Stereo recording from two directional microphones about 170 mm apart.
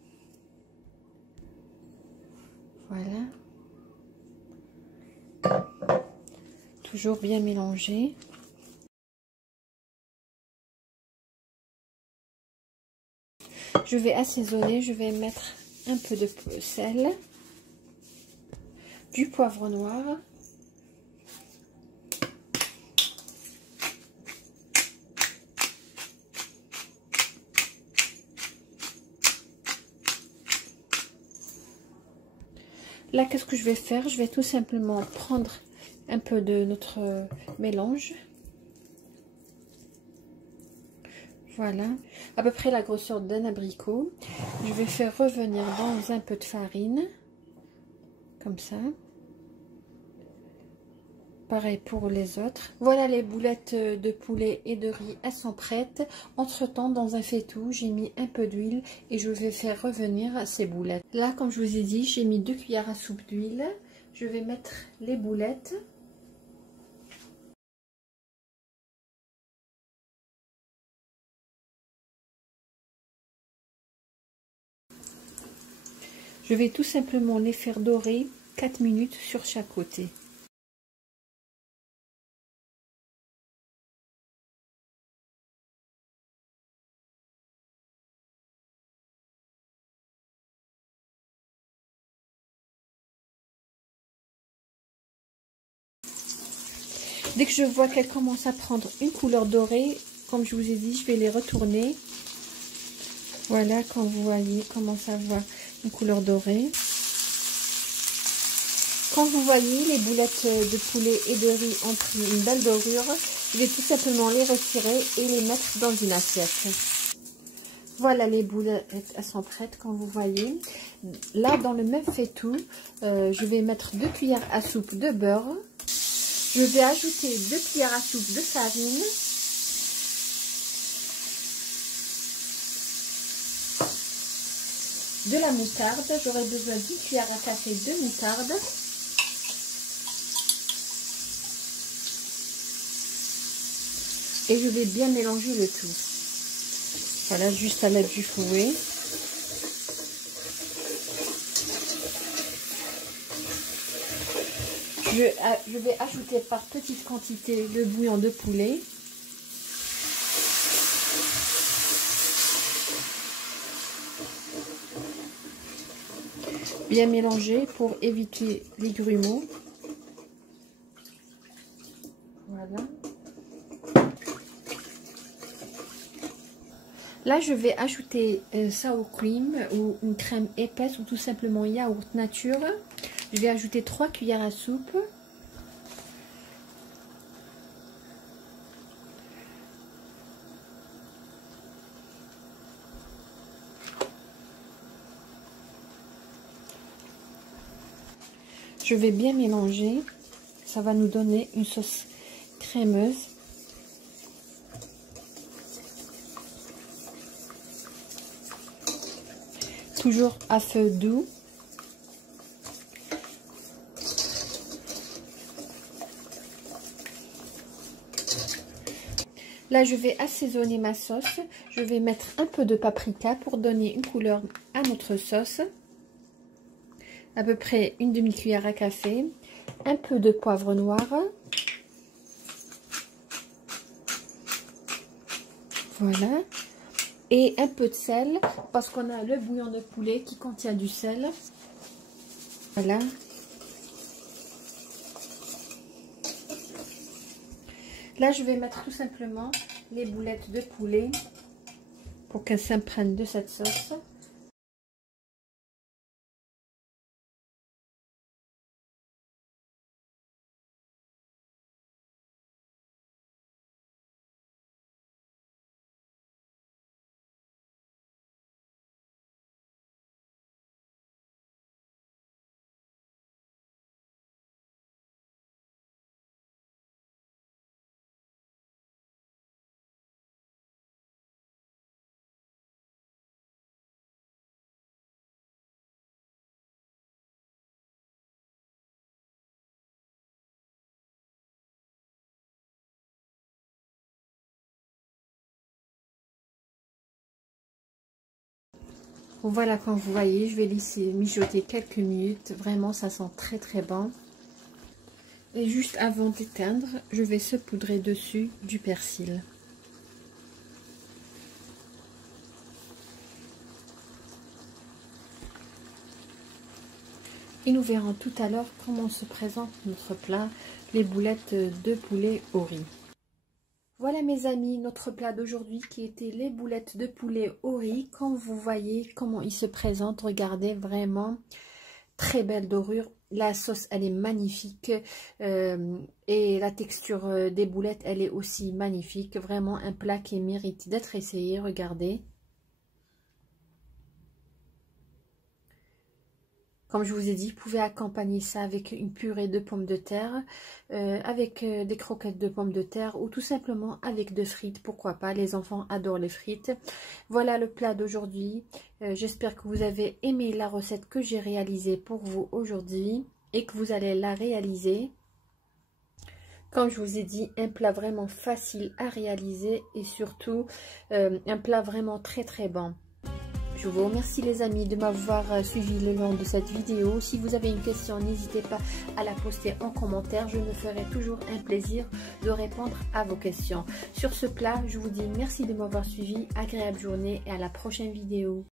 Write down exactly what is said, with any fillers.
Voilà. Toujours bien mélanger. Je vais assaisonner, je vais mettre un peu de sel, du poivre noir, là qu'est-ce que je vais faire? Je vais tout simplement prendre un peu de notre mélange. Voilà, à peu près la grosseur d'un abricot. Je vais faire revenir dans un peu de farine, comme ça. Pareil pour les autres. Voilà, les boulettes de poulet et de riz, elles sont prêtes. Entre temps, dans un faitout, j'ai mis un peu d'huile et je vais faire revenir ces boulettes. Là, comme je vous ai dit, j'ai mis deux cuillères à soupe d'huile. Je vais mettre les boulettes. Je vais tout simplement les faire dorer quatre minutes sur chaque côté. Dès que je vois qu'elles commencent à prendre une couleur dorée, comme je vous ai dit, je vais les retourner. Voilà, quand vous voyez comment ça va. Une couleur dorée. Quand vous voyez les boulettes de poulet et de riz ont pris une belle dorure, je vais tout simplement les retirer et les mettre dans une assiette. Voilà, les boulettes, elles sont prêtes, quand vous voyez. Là, dans le même faitout, euh, je vais mettre deux cuillères à soupe de beurre. Je vais ajouter deux cuillères à soupe de farine. De la moutarde, j'aurai besoin d'une cuillère à café de moutarde. Et je vais bien mélanger le tout. Voilà, juste à l'aide du fouet. Je, je vais ajouter par petite quantité le bouillon de poulet. Bien mélanger pour éviter les grumeaux. Voilà. Là, je vais ajouter euh, sour cream ou une crème épaisse ou tout simplement yaourt nature. Je vais ajouter trois cuillères à soupe. Je vais bien mélanger, ça va nous donner une sauce crémeuse. Toujours à feu doux. Là, je vais assaisonner ma sauce. Je vais mettre un peu de paprika pour donner une couleur à notre sauce. À peu près une demi-cuillère à café. Un peu de poivre noir. Voilà. Et un peu de sel parce qu'on a le bouillon de poulet qui contient du sel. Voilà. Là, je vais mettre tout simplement les boulettes de poulet pour qu'elles s'imprègnent de cette sauce. Voilà, comme vous voyez, je vais laisser mijoter quelques minutes. Vraiment, ça sent très très bon. Et juste avant d'éteindre, je vais saupoudrer dessus du persil. Et nous verrons tout à l'heure comment se présente notre plat, les boulettes de poulet au riz. Voilà mes amis, notre plat d'aujourd'hui qui était les boulettes de poulet au riz. Comme vous voyez comment il se présente, regardez, vraiment très belle dorure. La sauce, elle est magnifique euh, et la texture des boulettes, elle est aussi magnifique. Vraiment un plat qui mérite d'être essayé, regardez. Comme je vous ai dit, vous pouvez accompagner ça avec une purée de pommes de terre, euh, avec euh, des croquettes de pommes de terre ou tout simplement avec de frites, pourquoi pas. Les enfants adorent les frites. Voilà le plat d'aujourd'hui. Euh, J'espère que vous avez aimé la recette que j'ai réalisée pour vous aujourd'hui et que vous allez la réaliser. Comme je vous ai dit, un plat vraiment facile à réaliser et surtout euh, un plat vraiment très très bon. Je vous remercie les amis de m'avoir suivi le long de cette vidéo. Si vous avez une question, n'hésitez pas à la poster en commentaire. Je me ferai toujours un plaisir de répondre à vos questions. Sur ce plat, je vous dis merci de m'avoir suivi. Agréable journée et à la prochaine vidéo.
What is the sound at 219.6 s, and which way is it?
A woman's voice, 40° right (ahead or behind).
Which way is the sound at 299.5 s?
15° right (ahead or behind).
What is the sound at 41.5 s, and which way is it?
Speech, 45° right (ahead or behind).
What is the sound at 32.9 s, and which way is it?
Speech, 35° right (ahead or behind).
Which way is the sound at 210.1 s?
30° right (ahead or behind).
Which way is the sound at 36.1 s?
40° right (ahead or behind).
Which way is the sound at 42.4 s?
35° right (ahead or behind).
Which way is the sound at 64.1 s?
20° left (ahead or behind).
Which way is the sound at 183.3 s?
50° right (ahead or behind).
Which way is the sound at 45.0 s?
45° right (ahead or behind).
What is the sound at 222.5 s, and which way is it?
Speech, 5° left (ahead or behind).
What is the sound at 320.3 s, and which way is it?
Speech, 20° right (ahead or behind).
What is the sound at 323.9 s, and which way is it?
A woman's voice, 15° right (ahead or behind).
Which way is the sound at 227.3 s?
50° right (ahead or behind).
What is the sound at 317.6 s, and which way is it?
Speech, 20° right (ahead or behind).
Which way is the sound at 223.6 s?
55° right (ahead or behind).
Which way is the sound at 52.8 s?
25° right (ahead or behind).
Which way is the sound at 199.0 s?
30° right (ahead or behind).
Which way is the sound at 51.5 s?
40° right (ahead or behind).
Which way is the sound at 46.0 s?
40° right (ahead or behind).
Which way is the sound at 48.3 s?
35° right (ahead or behind).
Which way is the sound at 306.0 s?
65° right (ahead or behind).